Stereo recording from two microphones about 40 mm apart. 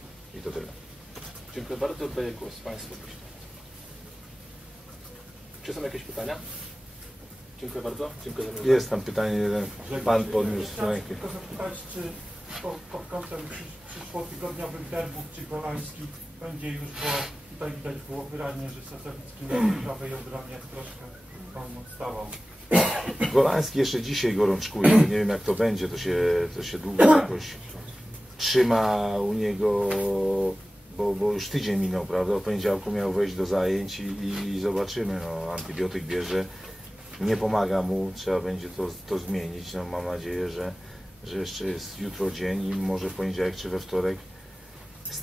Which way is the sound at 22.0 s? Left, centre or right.
Right.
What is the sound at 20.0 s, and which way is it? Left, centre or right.
Speech, right.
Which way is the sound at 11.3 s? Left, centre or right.
Centre.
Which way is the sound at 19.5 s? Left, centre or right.
Centre.